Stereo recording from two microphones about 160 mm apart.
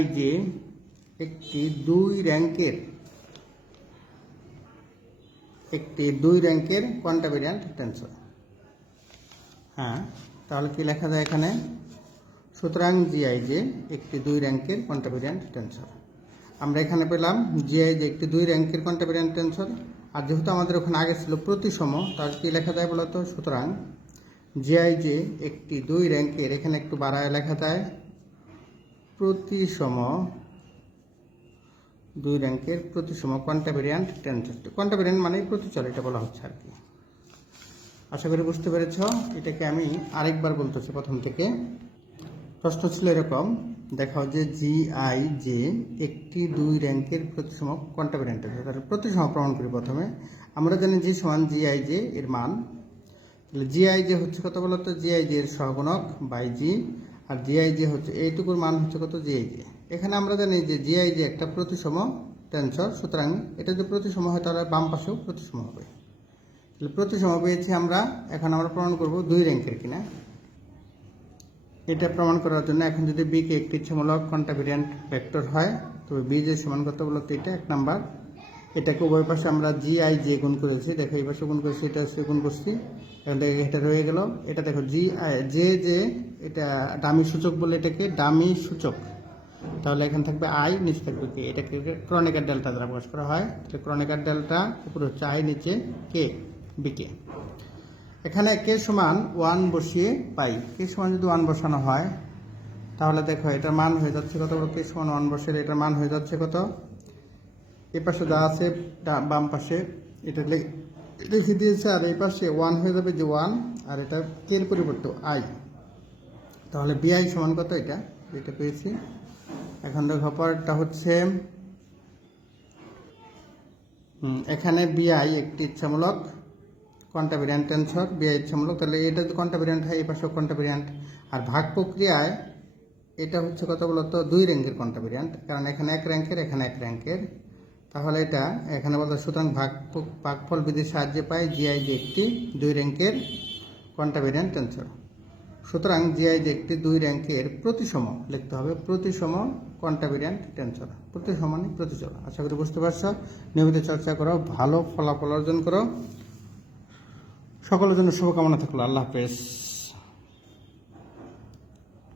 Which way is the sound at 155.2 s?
5° left (ahead or behind).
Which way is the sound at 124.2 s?
30° left (ahead or behind).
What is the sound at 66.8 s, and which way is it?
Speech, 20° left (ahead or behind).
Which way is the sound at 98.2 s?
25° left (ahead or behind).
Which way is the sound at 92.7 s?
25° left (ahead or behind).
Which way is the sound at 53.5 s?
20° left (ahead or behind).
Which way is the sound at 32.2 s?
20° left (ahead or behind).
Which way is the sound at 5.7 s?
20° left (ahead or behind).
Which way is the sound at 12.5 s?
20° left (ahead or behind).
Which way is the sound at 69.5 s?
25° left (ahead or behind).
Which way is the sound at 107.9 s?
20° left (ahead or behind).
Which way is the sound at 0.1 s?
15° left (ahead or behind).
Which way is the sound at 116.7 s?
25° left (ahead or behind).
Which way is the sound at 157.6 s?
20° left (ahead or behind).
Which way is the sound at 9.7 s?
20° left (ahead or behind).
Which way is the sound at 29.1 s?
20° left (ahead or behind).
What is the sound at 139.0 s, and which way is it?
A man's voice, 20° left (ahead or behind).